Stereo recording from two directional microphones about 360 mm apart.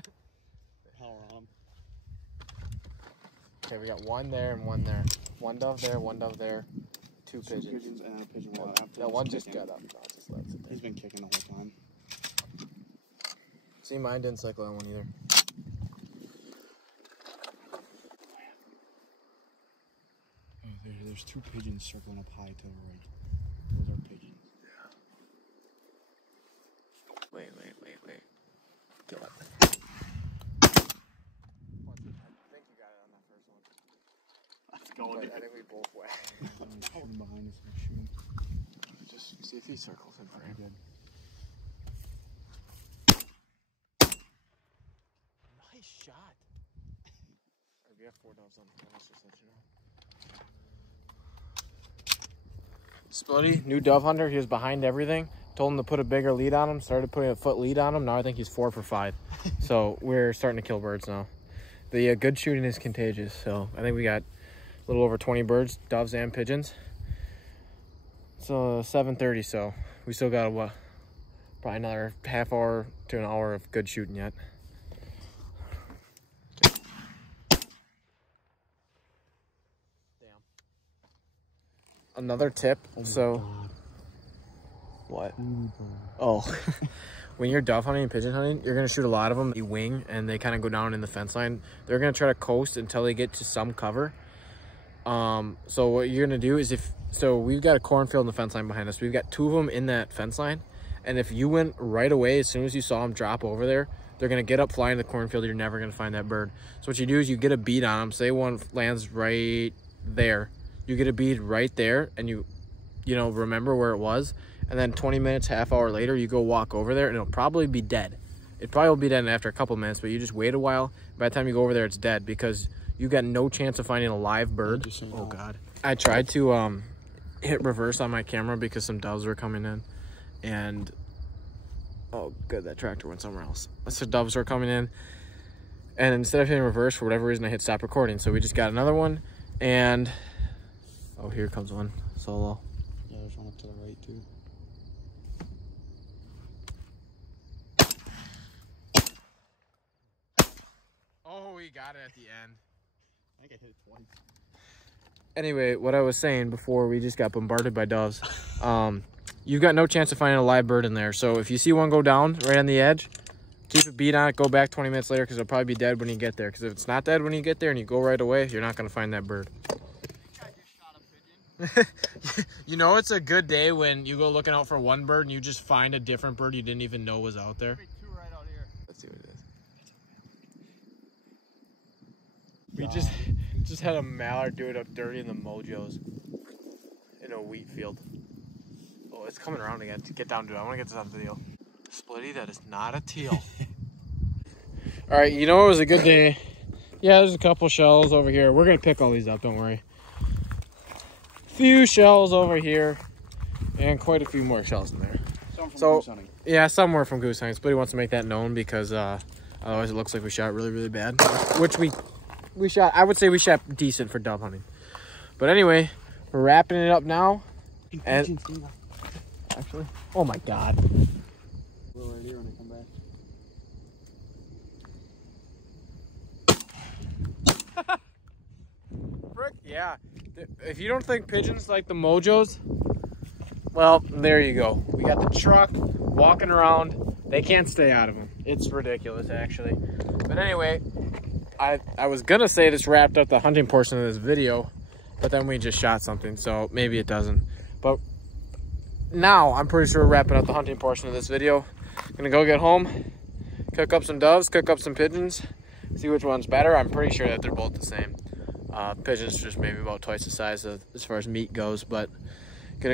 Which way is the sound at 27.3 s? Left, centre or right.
Centre.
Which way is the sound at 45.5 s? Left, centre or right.
Centre.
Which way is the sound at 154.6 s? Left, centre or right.
Centre.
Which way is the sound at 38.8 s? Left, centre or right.
Centre.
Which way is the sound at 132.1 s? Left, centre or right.
Centre.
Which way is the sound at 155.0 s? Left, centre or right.
Centre.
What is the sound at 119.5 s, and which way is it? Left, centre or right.
Speech, centre.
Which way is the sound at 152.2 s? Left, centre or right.
Centre.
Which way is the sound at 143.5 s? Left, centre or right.
Centre.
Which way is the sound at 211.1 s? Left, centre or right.
Centre.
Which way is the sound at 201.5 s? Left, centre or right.
Centre.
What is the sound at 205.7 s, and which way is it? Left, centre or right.
Speech, centre.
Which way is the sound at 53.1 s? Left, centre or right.
Centre.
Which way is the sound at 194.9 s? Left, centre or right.
Centre.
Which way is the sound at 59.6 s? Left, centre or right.
Centre.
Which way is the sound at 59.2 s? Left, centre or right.
Centre.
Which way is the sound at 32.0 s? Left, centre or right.
Centre.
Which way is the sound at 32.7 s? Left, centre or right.
Centre.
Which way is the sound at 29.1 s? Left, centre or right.
Centre.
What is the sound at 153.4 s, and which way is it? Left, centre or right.
Speech, centre.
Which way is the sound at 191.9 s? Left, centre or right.
Centre.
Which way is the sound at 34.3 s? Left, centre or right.
Centre.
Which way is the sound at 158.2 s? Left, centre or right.
Centre.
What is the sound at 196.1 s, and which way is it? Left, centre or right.
Speech, left.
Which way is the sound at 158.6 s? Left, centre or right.
Centre.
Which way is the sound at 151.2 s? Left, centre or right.
Centre.